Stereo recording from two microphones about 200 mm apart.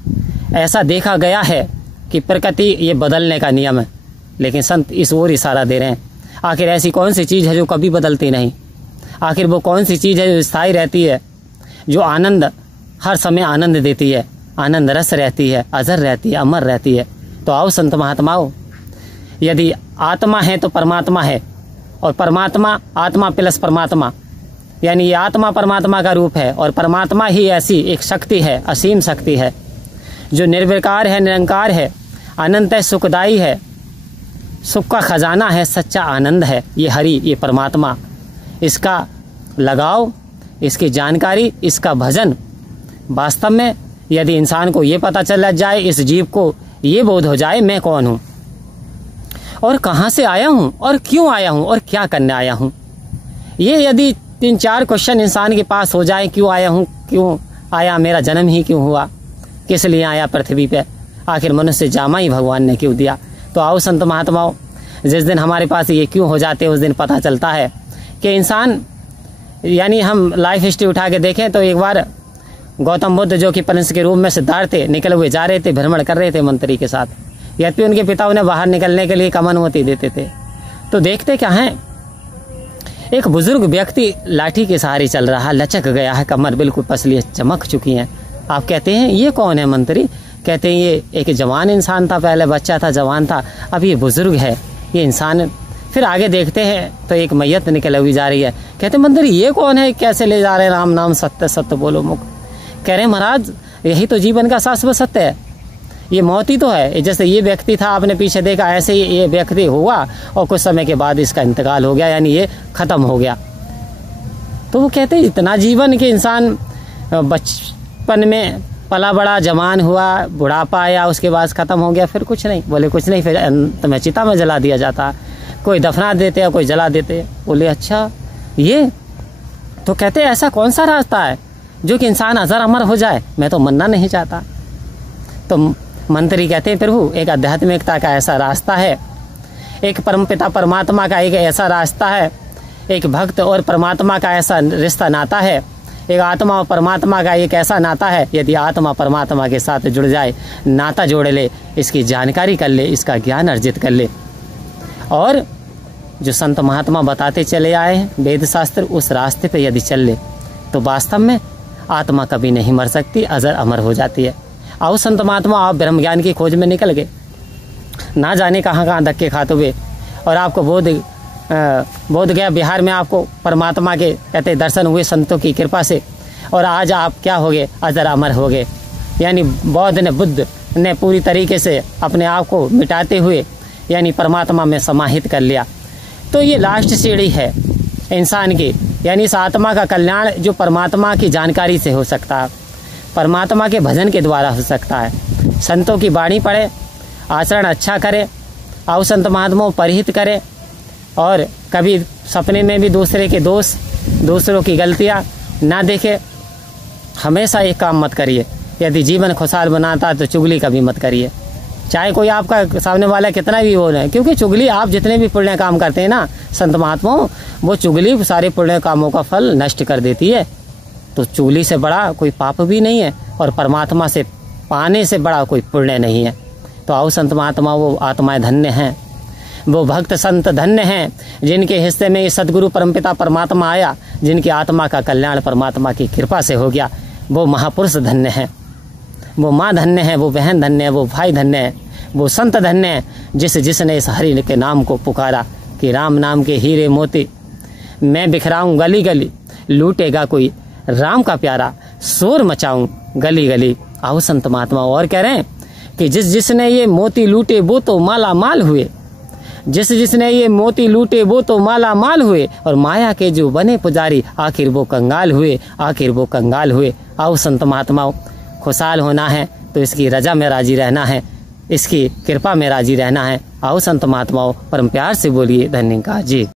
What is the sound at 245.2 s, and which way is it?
Speech, 20° right (ahead or behind).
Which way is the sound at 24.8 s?
20° right (ahead or behind).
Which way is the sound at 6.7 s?
Centre (ahead or behind).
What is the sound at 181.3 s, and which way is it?
Speech, 20° right (ahead or behind).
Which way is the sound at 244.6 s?
5° right (ahead or behind).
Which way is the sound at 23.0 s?
Centre (ahead or behind).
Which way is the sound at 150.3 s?
20° right (ahead or behind).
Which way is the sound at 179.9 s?
Centre (ahead or behind).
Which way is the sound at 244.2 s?
20° right (ahead or behind).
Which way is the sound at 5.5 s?
15° right (ahead or behind).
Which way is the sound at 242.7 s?
20° right (ahead or behind).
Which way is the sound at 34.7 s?
Centre (ahead or behind).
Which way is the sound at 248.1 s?
5° right (ahead or behind).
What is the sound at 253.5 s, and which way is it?
Speech, 5° right (ahead or behind).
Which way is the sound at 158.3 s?
Centre (ahead or behind).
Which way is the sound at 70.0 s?
Centre (ahead or behind).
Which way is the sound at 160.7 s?
Centre (ahead or behind).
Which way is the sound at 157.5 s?
20° right (ahead or behind).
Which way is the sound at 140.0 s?
Centre (ahead or behind).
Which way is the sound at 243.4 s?
Centre (ahead or behind).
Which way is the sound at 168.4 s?
20° right (ahead or behind).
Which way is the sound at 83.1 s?
Centre (ahead or behind).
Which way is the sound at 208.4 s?
15° right (ahead or behind).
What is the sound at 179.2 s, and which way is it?
Speech, 20° right (ahead or behind).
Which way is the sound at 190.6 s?
5° right (ahead or behind).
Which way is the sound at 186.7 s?
Centre (ahead or behind).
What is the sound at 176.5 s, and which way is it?
Speech, 20° right (ahead or behind).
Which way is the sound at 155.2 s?
Centre (ahead or behind).